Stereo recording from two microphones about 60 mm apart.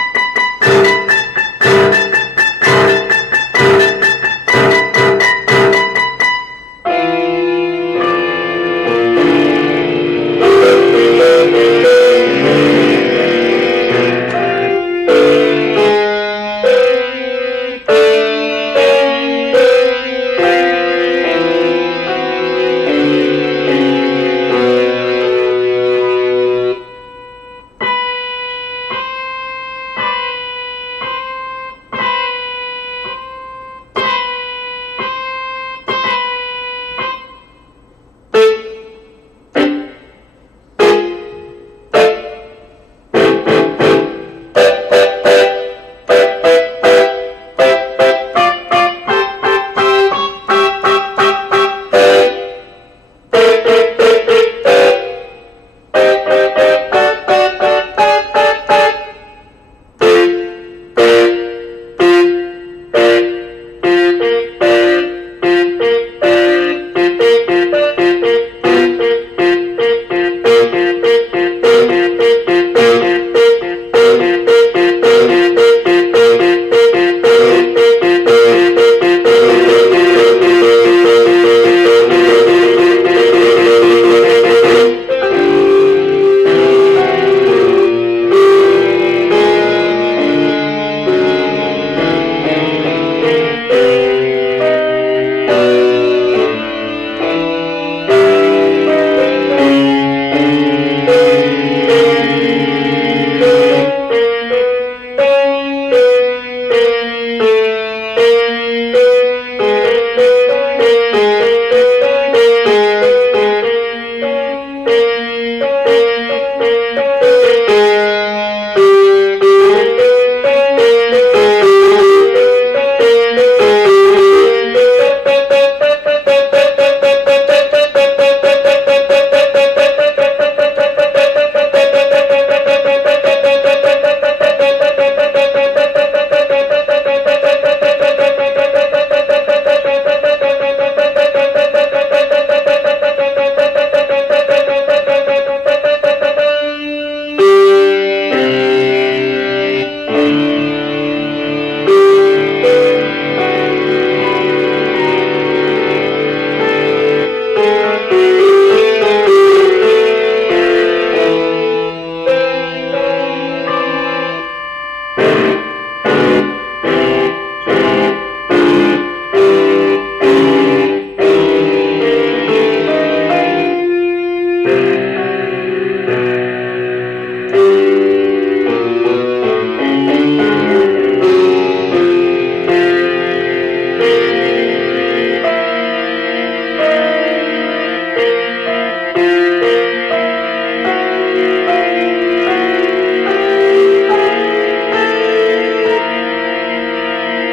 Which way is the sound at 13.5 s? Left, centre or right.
Centre.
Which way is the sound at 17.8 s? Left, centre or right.
Centre.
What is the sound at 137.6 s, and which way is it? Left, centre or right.
Music, centre.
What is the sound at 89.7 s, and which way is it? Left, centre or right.
Music, centre.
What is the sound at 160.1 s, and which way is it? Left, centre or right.
Music, centre.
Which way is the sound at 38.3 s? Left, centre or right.
Centre.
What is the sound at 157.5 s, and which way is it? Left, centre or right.
Music, centre.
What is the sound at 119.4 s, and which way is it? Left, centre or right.
Music, centre.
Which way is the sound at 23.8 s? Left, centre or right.
Centre.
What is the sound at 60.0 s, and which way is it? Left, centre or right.
Music, centre.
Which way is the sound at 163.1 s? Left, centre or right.
Centre.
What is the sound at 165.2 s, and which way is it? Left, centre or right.
Organ, centre.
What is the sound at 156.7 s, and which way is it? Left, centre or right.
Music, centre.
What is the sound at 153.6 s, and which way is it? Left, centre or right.
Music, centre.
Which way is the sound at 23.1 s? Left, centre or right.
Centre.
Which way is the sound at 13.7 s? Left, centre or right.
Centre.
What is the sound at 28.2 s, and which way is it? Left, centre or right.
Music, centre.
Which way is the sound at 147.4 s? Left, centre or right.
Centre.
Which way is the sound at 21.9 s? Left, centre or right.
Centre.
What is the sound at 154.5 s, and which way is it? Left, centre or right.
Music, centre.